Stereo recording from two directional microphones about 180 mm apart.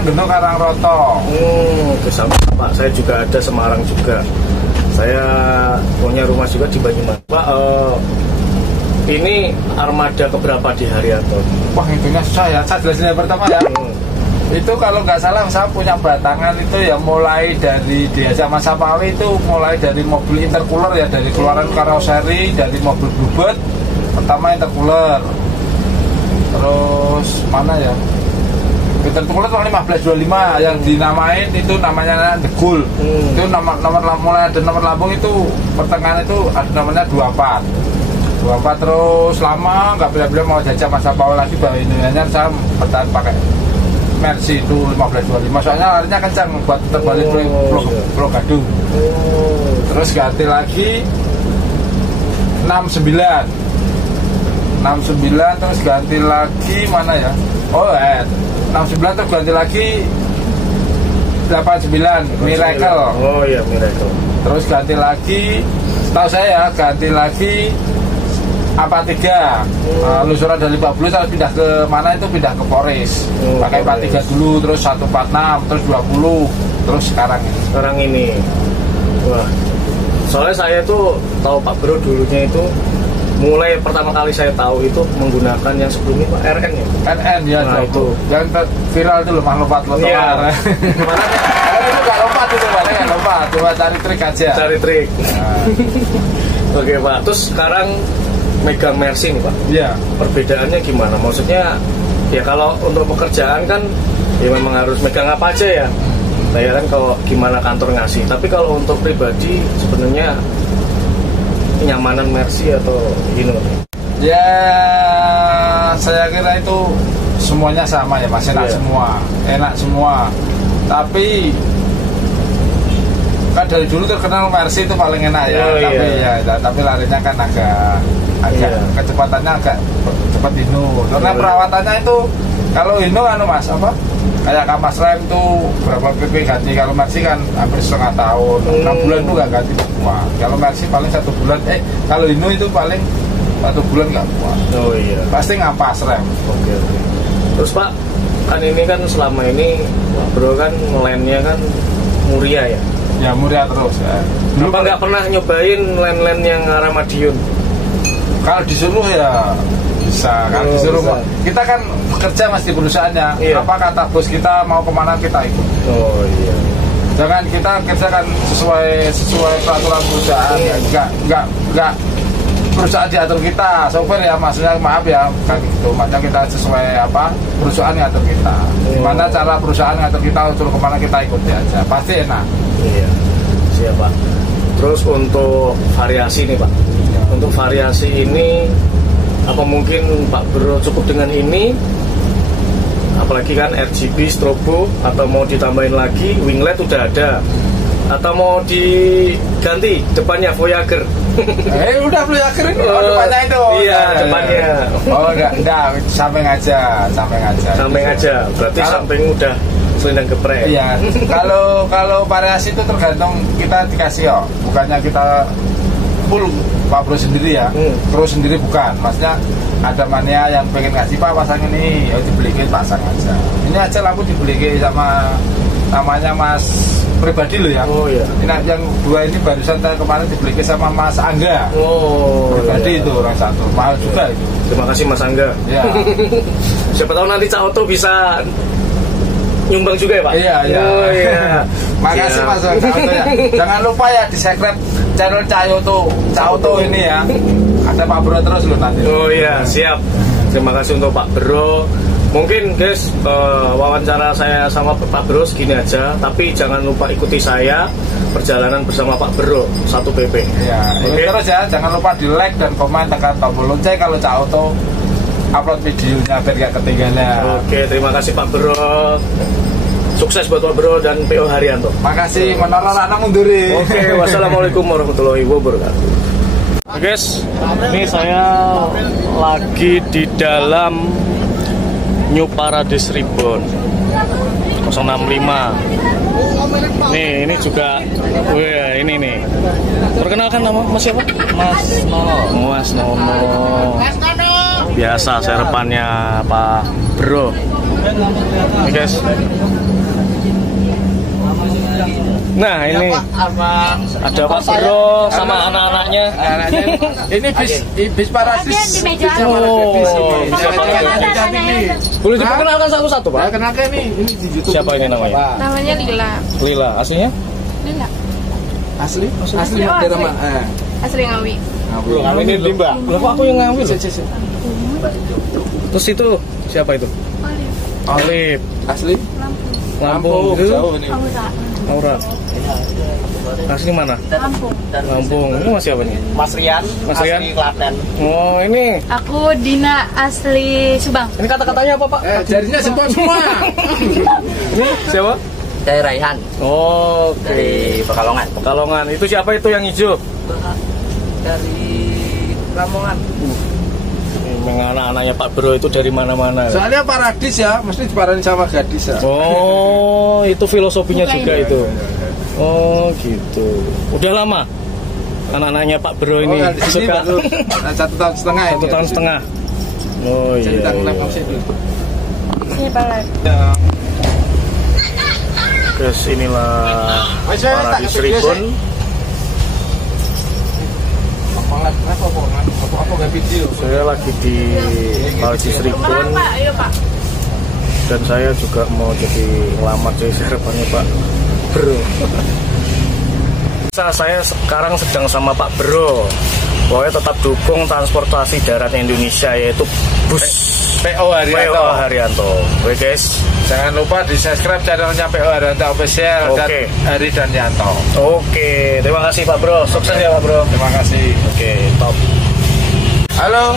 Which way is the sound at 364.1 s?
40° left (ahead or behind).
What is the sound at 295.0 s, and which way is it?
Speech, 5° left (ahead or behind).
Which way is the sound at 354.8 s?
35° left (ahead or behind).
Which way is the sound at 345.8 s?
5° left (ahead or behind).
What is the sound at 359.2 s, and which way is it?
Speech, 40° left (ahead or behind).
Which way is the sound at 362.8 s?
40° left (ahead or behind).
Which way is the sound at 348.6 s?
20° left (ahead or behind).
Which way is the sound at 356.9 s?
5° right (ahead or behind).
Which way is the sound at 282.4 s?
5° left (ahead or behind).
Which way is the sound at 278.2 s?
10° right (ahead or behind).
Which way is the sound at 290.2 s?
35° right (ahead or behind).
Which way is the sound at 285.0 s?
Centre (ahead or behind).